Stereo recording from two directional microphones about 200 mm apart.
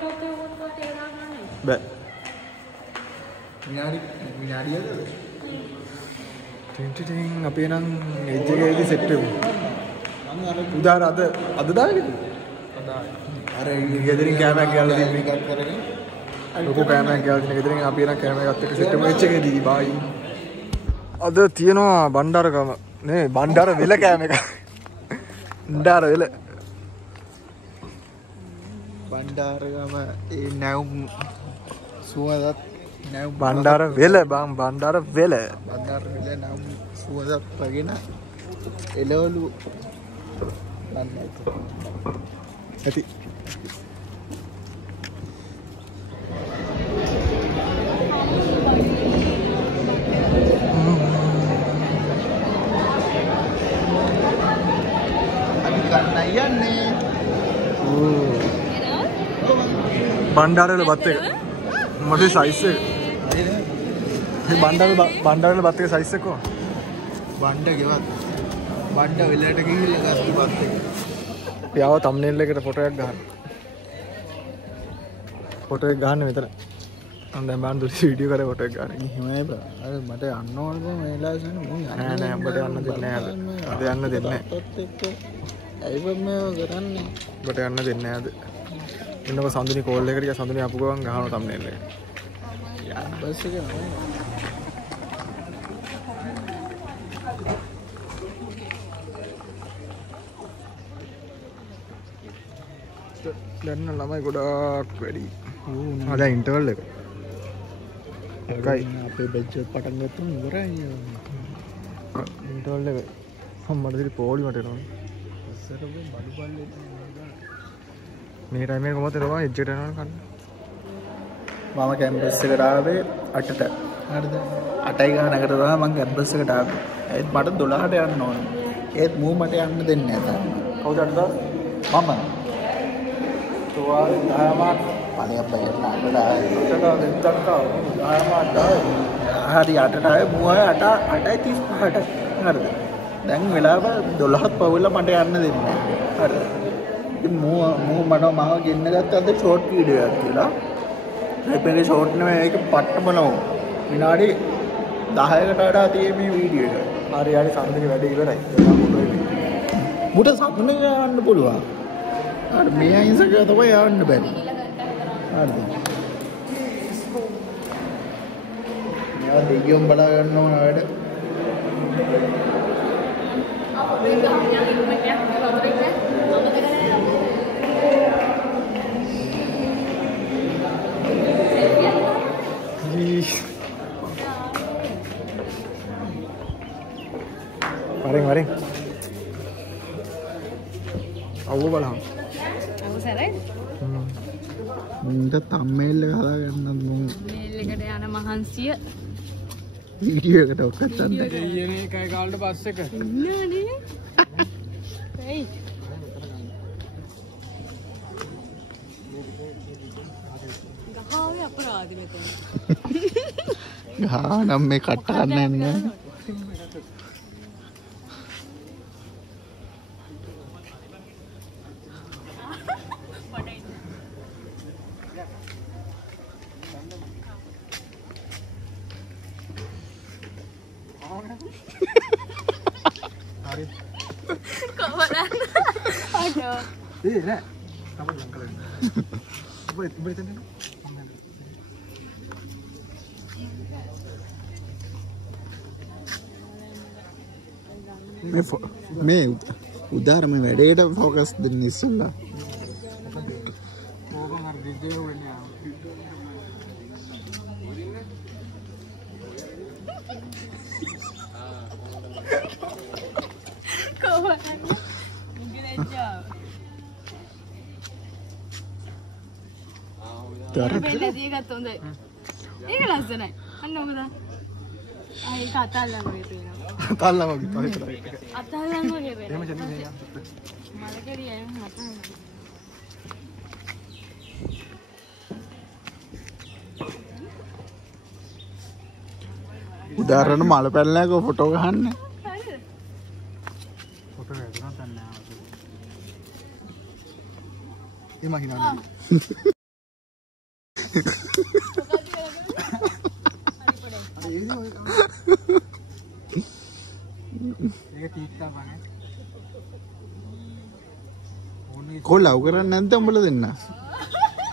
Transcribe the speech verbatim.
බෑ. විනාඩි විනාඩියද? Tin tin අපි නම් එජ් එකේදී සෙට් වෙමු. මම අර උදාර අද අද දාන්නේ. අදායි. අර ගෙදරින් කැමරා ගාලා තිබ්බේ එකක් කරගෙන. ලොකු කැමරා ගාලා තියෙන ගෙදරින් අපි නම් කැමරා එකත් එක්ක සෙට් වෙමු එජ් එකේදී. බයි. අද තියෙනවා බණ්ඩාරගම නේ බණ්ඩාර වෙල කෑම එක. බණ්ඩාර වෙල. බණ්ඩාරගම ඒ නැවුම් සුවඳත් නැවුම් බණ්ඩාර වෙල බං බණ්ඩාර වෙල. බණ්ඩාර වෙල නැවුම් සුවඳත් වගේන එළවලු ඇති. බණ්ඩාරවල බත් එක මොකද සයිස් එක මේ බණ්ඩාරවල බණ්ඩාරවල බත් එක සයිස් එක කොහොමද බණ්ඩ ගෙවත් බණ්ඩ වෙලට ගිහිල්ලා ගත්ත බත් එක අපි ආව තම්බ්නේල් එකට ෆොටෝ එකක් ගන්න ෆොටෝ එක ගන්න මෙතන මම දැන් බලන්න දුරි වීඩියෝ කරේ ෆොටෝ එක ගන්න එහෙමයි බා අර මට යන්න ඕනද මේ ලාසෙන් මම නෑ නෑ ඔබට යන්න දෙන්නේ නෑ අද යන්න දෙන්නේ නෑ ඇයි බම් මේ කරන්නේ ඔබට යන්න දෙන්නේ නෑ අද ඉන්නකො සඳුනි කෝල් එකකට ගියා සඳුනි අපු ගමන් ගහනවා තම්බ්නේල් එක. යා බස් එක නෑ. දැන් ළමයි ගොඩාක් වැඩි. ආ දැන් ඉන්ටර්වල් එක. එකයි අපේ බෙච් එක පටන් ගත්තම ඉවරයි. ඉන්ටර්වල් එක. මම මට පොලි මට එනවා. ඉස්සර බඩු බල්ලේ මේ ටයිම් එක කොහොමද එනවා එජ් එකට යනවා කන්න මම කැම්පස් එකට ආවේ අටට හරිද අටයි ගානකට තමයි මම කැම්පස් එකට ආවේ ඒත් මට දොළහට යන්න ඕන ඒත් මූ මට යන්න දෙන්නේ නැහැ කවුද අටද මම තුවාල දහයමාට අනේ අපේ නාටට ආවේ අටට දෙන්නක් ආවා දහයමාට හරි අටට ආවේ මූ ආවේ අට අටයි තිස් පහට හරිද දැන් වෙලාව දොළහක් පවුල මට යන්න දෙන්නේ නැහැ හරිද මූ මූ මට මාව ගෙන්න ගත්ත අද ෂෝට් වීඩියෝ එකක් කියලා. මේකේ ෂෝට් නෙමෙයි ඒක පට්ටමනෝ. විනාඩි දහයකට වඩා තියෙන මේ වීඩියෝ එක. හරි හරි සම්පූර්ණ වැඩ ඉවරයි. මුට සම්පූර්ණ යන්න පුළුවන්. හරි මේ අයින්සක තමයි යන්න බැරි. හරිද? මේවා දෙයියොන් බලා ගන්න ඕන වැඩ. අපේ ගාමියා ඉක්මනට වතුරේ නෑ. Maring maring. Awu බලහන්. අව සරයි. හ්ම්. මුන්ට thumbnail එක හදාගන්නත් මුන් mail එකට යන මහන්සිය වීඩියෝ එකට ඔක්කත් ගන්න. ඊයේ එකයි කාලට බස් එක. නෑනේ. එයි. ගහාවේ අපරාධි මෙතන. ගහා නම් මේ කට්ට ගන්න යන්නේ. Eh, nak. Apa yang kalian? Boleh, boleh tanya dulu. මේ මේ උදාරම වැඩේට ફોකස් දෙන්න ඉස්සෙල්ලා. ඕකම හරි රිජෙව වෙන්නේ ආ. කොහොමද? Bella dia kata hondai. Ini lastana. Anna moda. Ai katalla wage pena. Katalla wage තමයි කරන්නේ. අතල්ලන් වගේ වෙනවා. එහෙම ජනින්නේ නෑ. මලකරිය එහෙම අතල්ලන්. උදාහරණ මල පැනලක ෆොටෝ ගහන්න. ෆොටෝ ගන්න තන්න නෑ. ඉමගිනන්න. කොල්ලව කරන්නේ නැද්ද උඹලා දෙන්න?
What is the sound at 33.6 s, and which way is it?
A man's voice, 10° left (ahead or behind).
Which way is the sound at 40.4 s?
30° right (ahead or behind).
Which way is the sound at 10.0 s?
30° right (ahead or behind).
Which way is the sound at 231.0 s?
Centre (ahead or behind).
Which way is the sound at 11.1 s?
30° right (ahead or behind).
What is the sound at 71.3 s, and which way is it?
Speech, centre (ahead or behind).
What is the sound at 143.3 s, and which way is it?
A man's voice, 5° left (ahead or behind).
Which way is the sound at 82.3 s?
5° right (ahead or behind).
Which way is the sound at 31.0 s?
40° left (ahead or behind).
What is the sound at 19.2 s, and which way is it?
Speech, 30° right (ahead or behind).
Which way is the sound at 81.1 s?
30° left (ahead or behind).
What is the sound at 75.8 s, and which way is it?
Speech, 25° left (ahead or behind).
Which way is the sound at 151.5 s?
10° left (ahead or behind).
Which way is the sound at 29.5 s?
30° right (ahead or behind).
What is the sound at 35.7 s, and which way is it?
Speech, 20° right (ahead or behind).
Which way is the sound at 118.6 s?
5° left (ahead or behind).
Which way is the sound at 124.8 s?
5° left (ahead or behind).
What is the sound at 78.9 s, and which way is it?
Speech, 30° left (ahead or behind).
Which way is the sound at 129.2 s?
20° left (ahead or behind).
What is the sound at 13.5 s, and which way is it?
A man's voice, 30° right (ahead or behind).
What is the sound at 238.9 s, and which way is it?
Speech, 35° right (ahead or behind).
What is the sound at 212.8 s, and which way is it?
Speech, centre (ahead or behind).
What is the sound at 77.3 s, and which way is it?
Speech, 5° left (ahead or behind).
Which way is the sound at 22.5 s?
5° left (ahead or behind).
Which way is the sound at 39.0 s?
25° right (ahead or behind).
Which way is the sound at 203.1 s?
25° left (ahead or behind).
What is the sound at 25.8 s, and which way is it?
Speech, 5° left (ahead or behind).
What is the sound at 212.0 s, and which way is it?
Speech, 20° left (ahead or behind).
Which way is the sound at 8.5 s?
30° right (ahead or behind).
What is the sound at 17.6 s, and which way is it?
Speech, 5° left (ahead or behind).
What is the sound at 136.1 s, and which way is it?
Speech, 25° left (ahead or behind).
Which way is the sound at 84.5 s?
30° left (ahead or behind).